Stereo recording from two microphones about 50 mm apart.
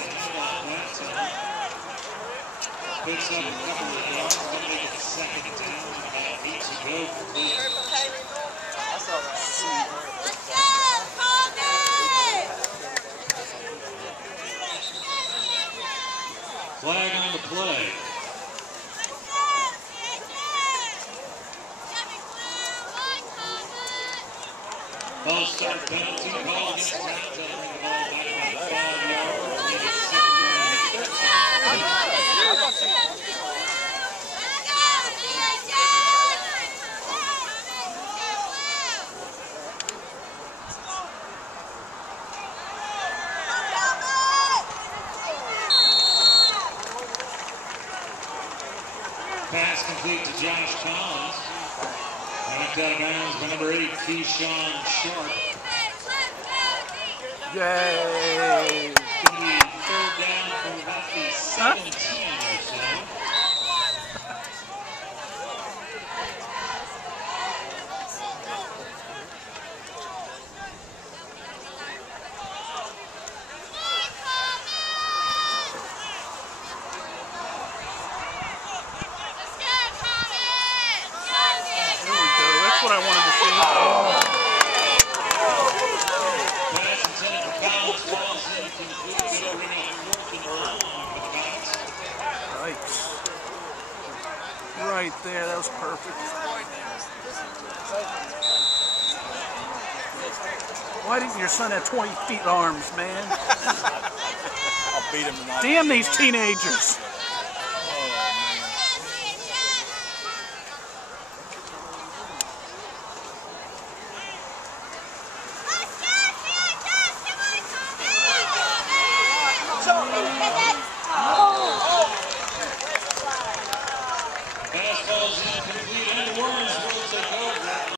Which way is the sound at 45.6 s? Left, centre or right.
Centre.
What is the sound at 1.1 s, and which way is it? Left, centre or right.
Run, centre.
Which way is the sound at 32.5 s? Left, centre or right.
Centre.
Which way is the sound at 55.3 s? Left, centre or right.
Right.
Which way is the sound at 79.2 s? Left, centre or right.
Centre.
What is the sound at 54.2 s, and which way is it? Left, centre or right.
A man's voice, right.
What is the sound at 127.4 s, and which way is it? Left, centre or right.
Run, centre.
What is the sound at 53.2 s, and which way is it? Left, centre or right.
A man's voice, right.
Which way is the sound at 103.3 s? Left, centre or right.
Centre.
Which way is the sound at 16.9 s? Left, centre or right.
Right.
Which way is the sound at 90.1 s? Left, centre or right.
Left.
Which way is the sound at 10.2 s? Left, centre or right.
Centre.